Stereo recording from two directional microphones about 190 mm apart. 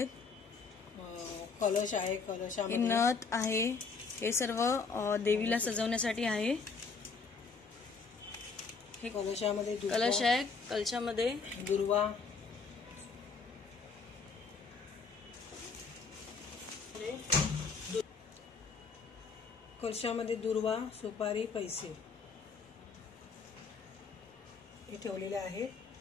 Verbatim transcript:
कलश आहे, कलशामध्ये नथ आहे, हे सर्व देवीला सजवण्यासाठी आहे। हे कलशामध्ये कलश आहे, कलशामध्ये दुर्वा, कलशामध्ये दुर्वा, सुपारी, पैसे हे ठेवलेले आहेत।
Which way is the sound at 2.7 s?
15° left (ahead or behind).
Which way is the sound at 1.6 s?
40° left (ahead or behind).